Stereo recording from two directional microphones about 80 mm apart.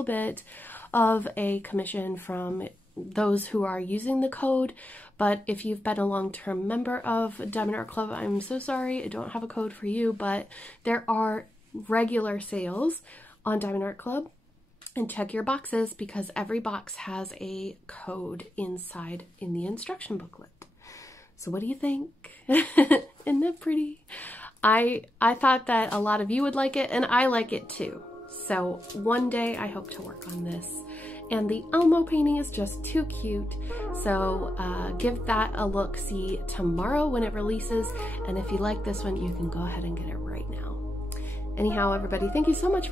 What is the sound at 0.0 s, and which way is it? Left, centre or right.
Speech, left.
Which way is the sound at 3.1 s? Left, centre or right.
Centre.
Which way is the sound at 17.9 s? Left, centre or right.
Centre.